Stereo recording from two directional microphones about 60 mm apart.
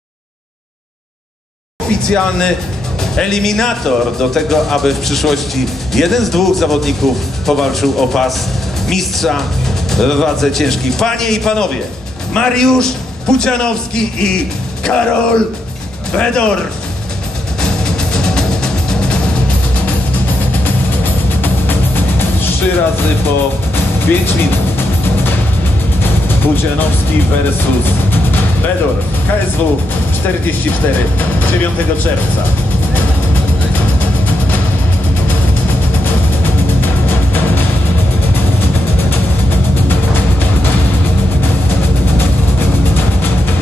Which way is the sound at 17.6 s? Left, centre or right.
Centre.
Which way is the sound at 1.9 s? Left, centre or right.
Centre.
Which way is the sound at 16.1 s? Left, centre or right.
Centre.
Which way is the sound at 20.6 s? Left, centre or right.
Left.